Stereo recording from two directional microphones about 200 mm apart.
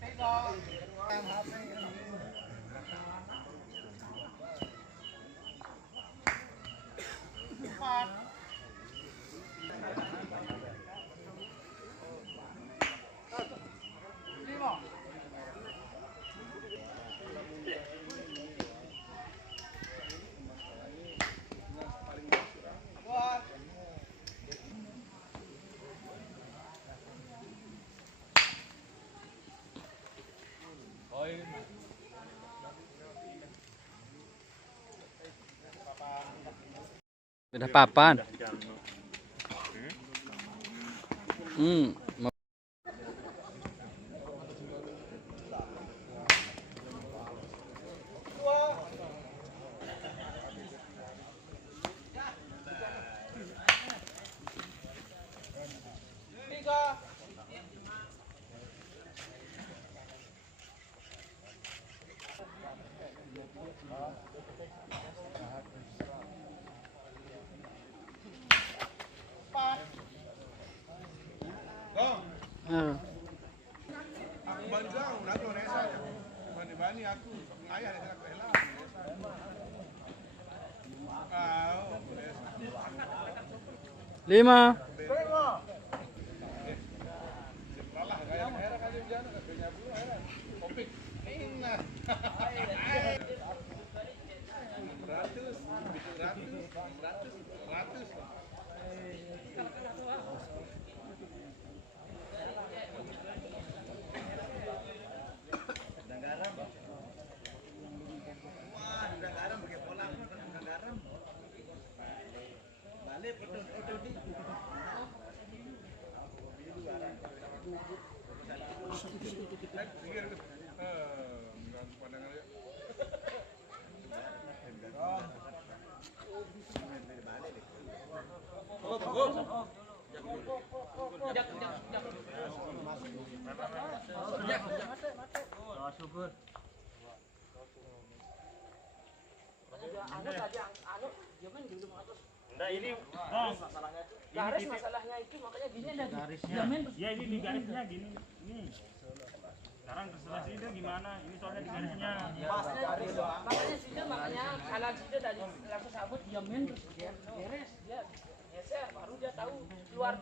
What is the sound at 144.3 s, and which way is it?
Speech, 15° right (ahead or behind).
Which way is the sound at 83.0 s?
55° right (ahead or behind).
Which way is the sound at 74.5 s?
50° right (ahead or behind).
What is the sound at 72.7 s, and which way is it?
Speech, centre (ahead or behind).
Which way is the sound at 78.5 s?
10° left (ahead or behind).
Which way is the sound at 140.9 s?
15° right (ahead or behind).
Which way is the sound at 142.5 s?
5° left (ahead or behind).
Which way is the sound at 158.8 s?
5° right (ahead or behind).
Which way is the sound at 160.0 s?
10° right (ahead or behind).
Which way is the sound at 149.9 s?
Centre (ahead or behind).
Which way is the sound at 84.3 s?
Centre (ahead or behind).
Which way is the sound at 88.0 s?
50° right (ahead or behind).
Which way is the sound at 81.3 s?
50° right (ahead or behind).